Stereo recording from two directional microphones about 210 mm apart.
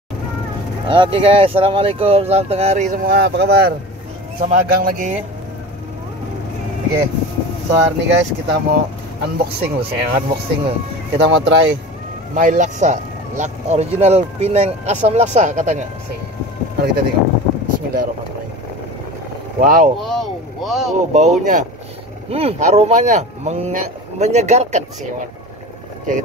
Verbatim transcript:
Oke guys, assalamualaikum, selamat tengah hari semua, apa kabar? Sama Agang lagi. Oke, so hari ini guys kita mau unboxing, saya unboxing. Kita mau try My Laksa, Lak original Pinang asam laksa katanya. Mari kita tengok. Bismillahirrahmanirrahim. Wow, wow, wow. Oh, baunya, hmm, aromanya menyegarkan sih.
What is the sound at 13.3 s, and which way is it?
Speech, 35° right (ahead or behind).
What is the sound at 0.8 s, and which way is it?
Speech, 25° right (ahead or behind).